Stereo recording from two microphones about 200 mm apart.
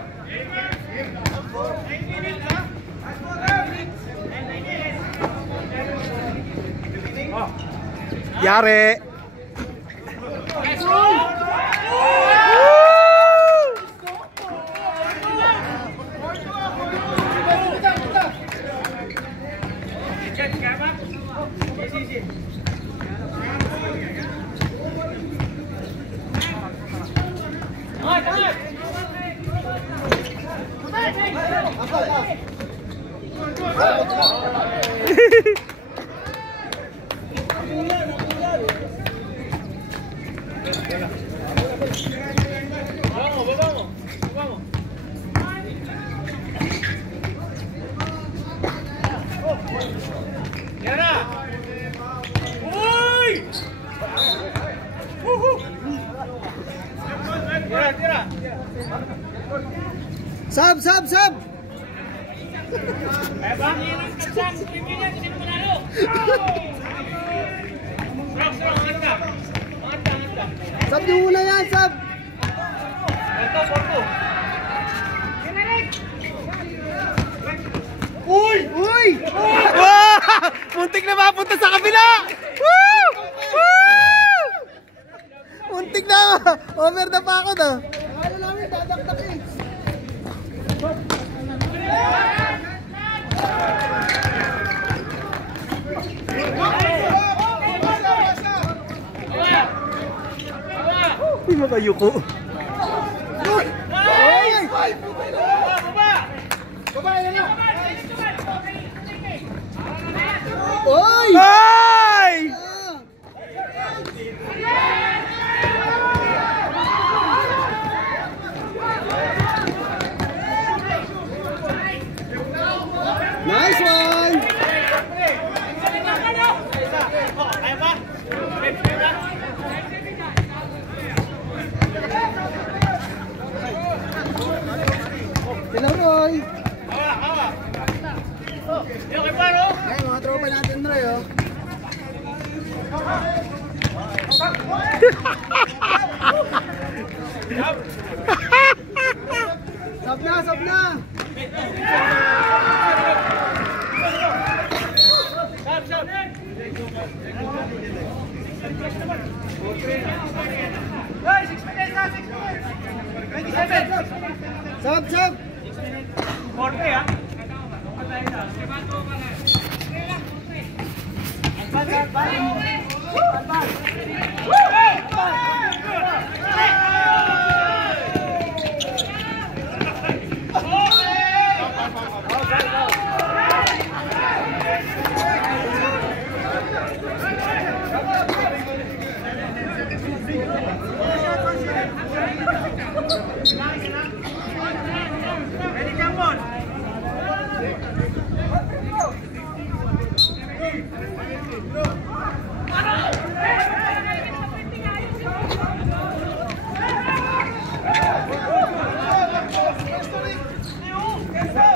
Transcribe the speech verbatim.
Yare. Vamos, vamos, vamos. Yara. Uy. Tira, tira. Sab, sab, sab. Eh, bang, ini kesan pemimpinnya tidak menalo. Serang, serang, mantap. Mantap, mantap. Sab dulu na yan, sab. Mantap, porto. Uy! Uy! Wow! Muntik na mapunta sa kabila! Woo! Woo! Muntik na! Over na pa ako na. Ano namin, dadakdakin. Uy, makayuko. Uy! Uy! Baba! Baba, yan na! Oy! Oy! Nice one! Hello, Roy! Hawa, hawa! Yung kay Paro? Ay, mga tropa natin, Roy, oh. Stop na, stop na! Stop, stop! Hey, six minutes na, six minutes! twenty-seven! Stop, stop! four pay, ha?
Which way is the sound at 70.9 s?
50° left (ahead or behind).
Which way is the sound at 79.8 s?
5° right (ahead or behind).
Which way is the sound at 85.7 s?
20° left (ahead or behind).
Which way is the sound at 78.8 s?
15° left (ahead or behind).